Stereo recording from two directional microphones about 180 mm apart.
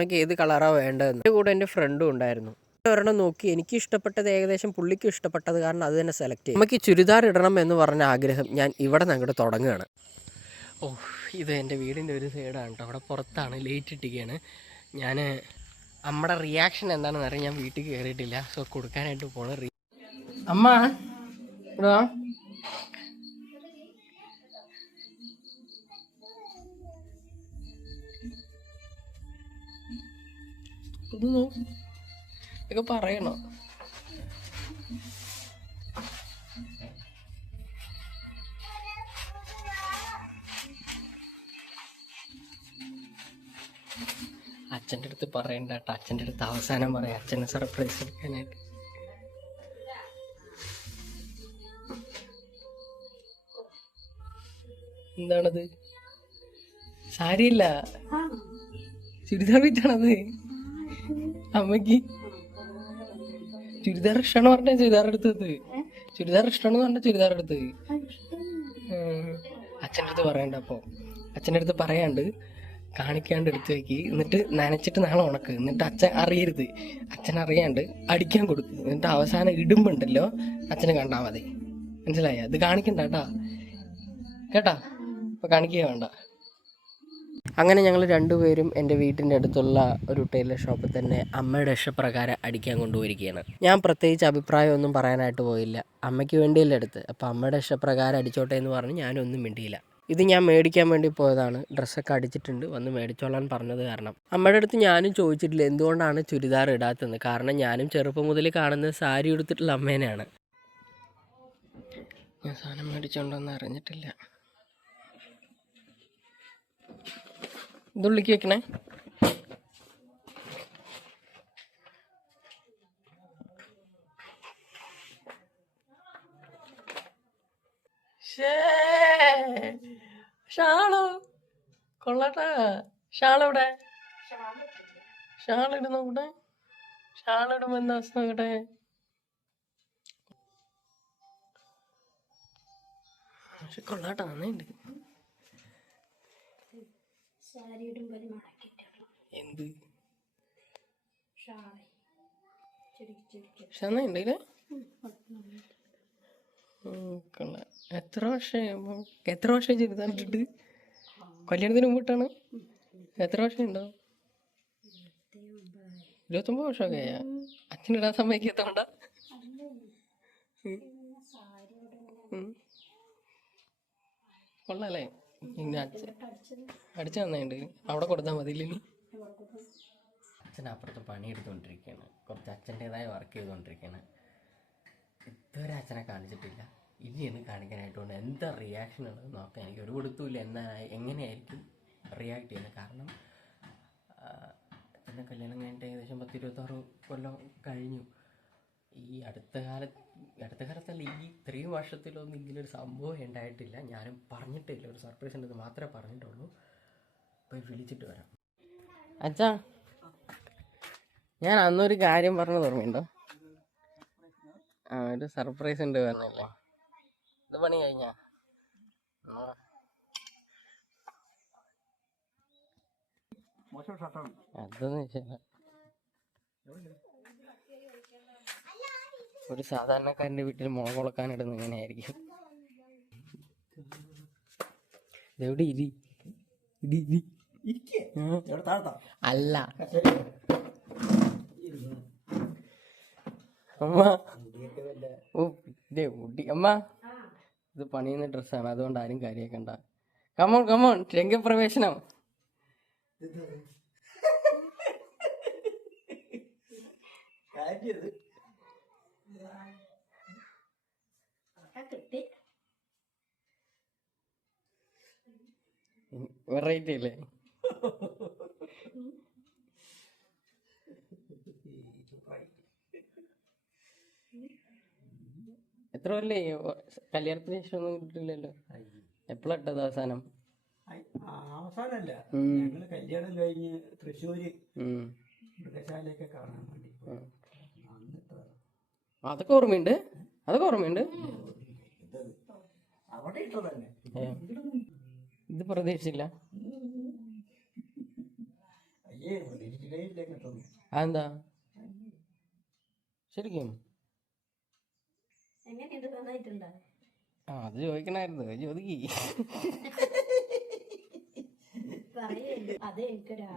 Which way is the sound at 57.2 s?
5° right (ahead or behind).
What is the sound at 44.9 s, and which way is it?
Speech, 5° right (ahead or behind).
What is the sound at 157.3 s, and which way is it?
Speech, centre (ahead or behind).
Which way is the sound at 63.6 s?
10° right (ahead or behind).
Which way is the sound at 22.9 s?
5° right (ahead or behind).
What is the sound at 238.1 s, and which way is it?
Speech, 10° right (ahead or behind).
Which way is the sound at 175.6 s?
10° right (ahead or behind).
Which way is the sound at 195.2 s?
10° left (ahead or behind).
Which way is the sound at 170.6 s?
Centre (ahead or behind).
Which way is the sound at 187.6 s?
10° left (ahead or behind).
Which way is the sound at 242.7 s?
15° right (ahead or behind).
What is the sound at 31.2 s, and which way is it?
Speech, 10° left (ahead or behind).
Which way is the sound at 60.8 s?
5° right (ahead or behind).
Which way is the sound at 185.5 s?
10° left (ahead or behind).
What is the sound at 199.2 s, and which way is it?
Speech, 5° left (ahead or behind).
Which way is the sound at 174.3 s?
Centre (ahead or behind).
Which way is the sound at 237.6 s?
Centre (ahead or behind).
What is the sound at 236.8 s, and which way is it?
Speech, 15° right (ahead or behind).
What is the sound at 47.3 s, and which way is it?
Speech, centre (ahead or behind).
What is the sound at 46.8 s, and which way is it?
Speech, 15° left (ahead or behind).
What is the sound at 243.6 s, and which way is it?
Speech, 10° right (ahead or behind).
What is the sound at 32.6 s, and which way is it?
Speech, centre (ahead or behind).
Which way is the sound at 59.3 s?
10° right (ahead or behind).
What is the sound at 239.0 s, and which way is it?
Speech, 25° right (ahead or behind).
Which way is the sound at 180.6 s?
5° left (ahead or behind).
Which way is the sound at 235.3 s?
5° right (ahead or behind).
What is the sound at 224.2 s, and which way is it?
Speech, 5° left (ahead or behind).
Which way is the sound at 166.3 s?
Centre (ahead or behind).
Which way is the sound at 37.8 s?
Centre (ahead or behind).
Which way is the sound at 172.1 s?
Centre (ahead or behind).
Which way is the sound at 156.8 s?
Centre (ahead or behind).